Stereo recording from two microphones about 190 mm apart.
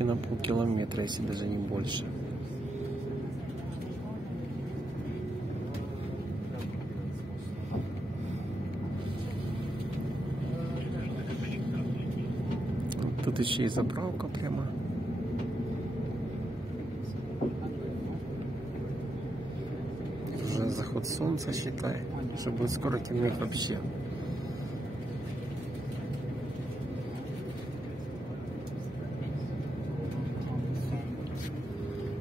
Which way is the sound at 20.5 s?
20° right (ahead or behind).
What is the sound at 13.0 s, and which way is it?
Speech, 25° right (ahead or behind).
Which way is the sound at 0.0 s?
25° right (ahead or behind).